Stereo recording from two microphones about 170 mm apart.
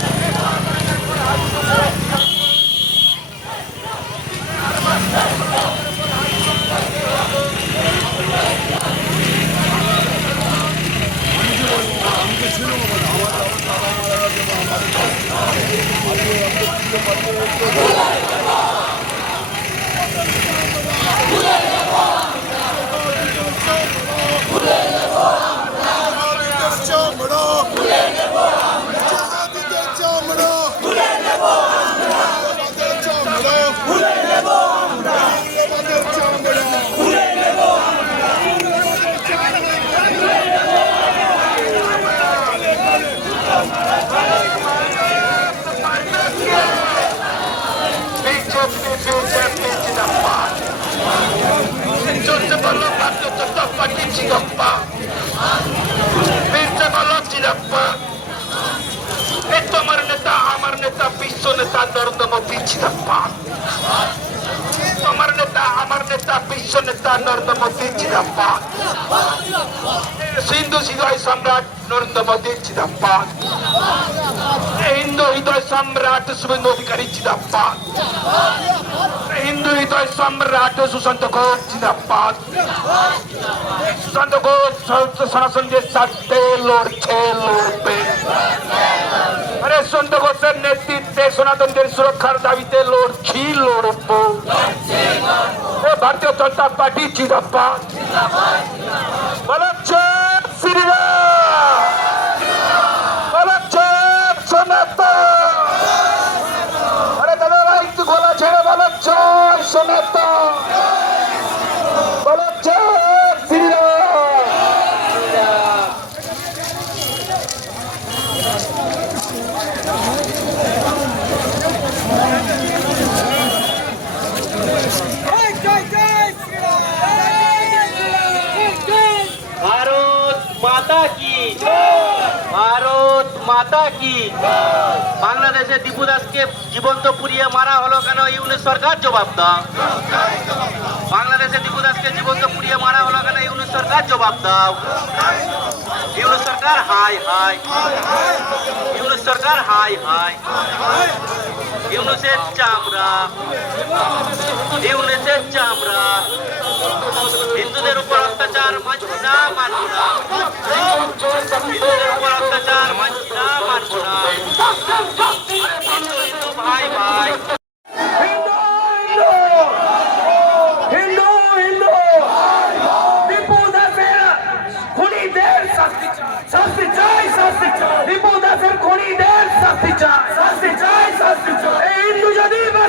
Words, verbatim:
তোমার নেতা আমার নেতা বিশ্ব নেতা নরেন্দ্র মোদী জিন্দাবাদ, হিন্দু হৃদয় সম্রাট নরেন্দ্র মোদী জিন্দাবাদ, হিন্দু হৃদয় সম্রাট শুভেন্দু অধিকারী জিন্দাবাদ, হিন্দু হৃদয় সম্রাট সুশান্ত ঘোষ জিন্দাবাদ। সুশান্ত ঘোষ সনাতনদের সাথে লড়ছে, লড়বে। আরে সুশান্ত ঘোষের নেতৃত্বে সনাতনদের সুরক্ষার দাবিতে লড়ছি, লড়ব। ভারতীয় জনতা পার্টি জিন্দাবাদ। বলছে শ্রীরাম, বলছে সনাতন। আরে দাদারা একটু গলা ছেড়ে বলছে সনাতন, বলছে শ্রীরাম। মাতা কি, ভারত মাতা কি। বাংলাদেশে দীপু দাসকে জীবন্ত পুড়িয়ে মারা হলো কেন? ইউনিস সরকার জবাব দাও। বাংলাদেশে দীপু দাসকে জীবন্ত পুড়িয়ে মারা হলো কেন? ইউনিস সরকার জবাব দাও। ইউনিস সরকার হাই হাই, ইউনিস সরকার হাই হাই। ইউনিসের চামড়া, ইউনিসের চামড়া। হিন্দুদের উপর অত্যাচার মানছি না, মানব না। হিন্দুদের উপর অত্যাচার মানছি না, মানব না। হিন্দু হিন্দু ভাই ভাই, হিন্দু হিন্দু হিন্দু দীপু দাসের খুনিদের শাস্তি চাই, শাস্তি চাই, শাস্তি চাই। দীপু দাসের খুনিদের শাস্তি চাই, শাস্তি চাই, শাস্তি চাই। হিন্দু যদি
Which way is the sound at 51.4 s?
40° right (ahead or behind).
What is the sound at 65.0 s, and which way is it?
Clip-clop, 5° left (ahead or behind).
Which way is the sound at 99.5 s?
15° right (ahead or behind).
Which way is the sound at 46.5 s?
10° left (ahead or behind).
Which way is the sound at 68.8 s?
15° right (ahead or behind).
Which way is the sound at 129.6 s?
45° right (ahead or behind).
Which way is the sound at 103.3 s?
15° right (ahead or behind).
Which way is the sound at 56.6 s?
5° left (ahead or behind).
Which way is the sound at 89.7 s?
5° right (ahead or behind).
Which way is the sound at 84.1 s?
Centre (ahead or behind).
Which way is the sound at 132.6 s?
30° right (ahead or behind).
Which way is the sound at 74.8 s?
Centre (ahead or behind).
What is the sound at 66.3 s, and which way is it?
Speech, 5° left (ahead or behind).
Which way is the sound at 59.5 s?
5° left (ahead or behind).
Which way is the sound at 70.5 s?
Centre (ahead or behind).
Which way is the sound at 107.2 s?
20° right (ahead or behind).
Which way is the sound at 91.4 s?
5° right (ahead or behind).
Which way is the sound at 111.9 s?
25° right (ahead or behind).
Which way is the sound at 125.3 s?
65° right (ahead or behind).